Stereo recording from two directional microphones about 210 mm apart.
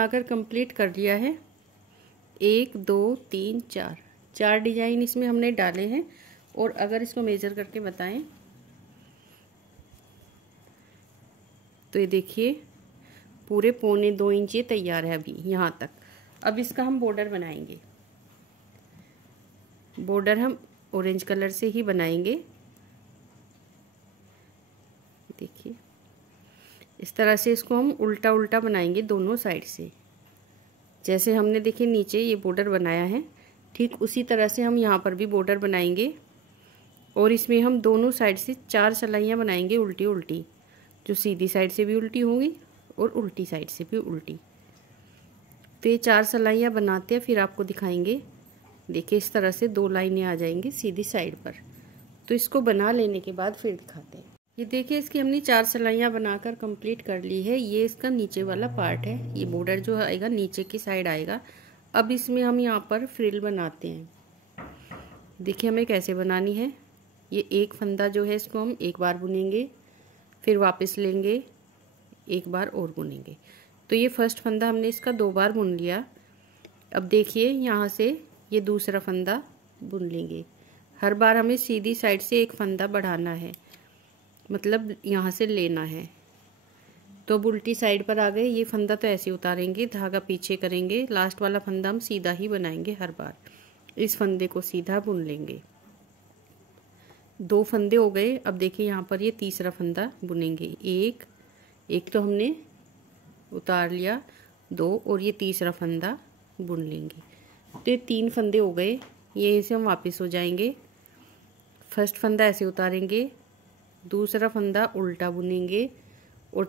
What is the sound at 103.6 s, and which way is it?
Speech, 45° right (ahead or behind).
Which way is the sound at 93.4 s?
45° right (ahead or behind).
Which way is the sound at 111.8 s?
45° right (ahead or behind).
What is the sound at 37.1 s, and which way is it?
Speech, 50° right (ahead or behind).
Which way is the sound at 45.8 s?
50° right (ahead or behind).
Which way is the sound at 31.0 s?
45° right (ahead or behind).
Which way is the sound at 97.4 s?
50° right (ahead or behind).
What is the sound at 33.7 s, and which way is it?
Speech, 40° right (ahead or behind).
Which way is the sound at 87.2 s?
45° right (ahead or behind).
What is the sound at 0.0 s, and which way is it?
A woman's voice, 35° right (ahead or behind).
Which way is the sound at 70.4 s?
45° right (ahead or behind).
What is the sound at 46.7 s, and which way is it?
Speech, 50° right (ahead or behind).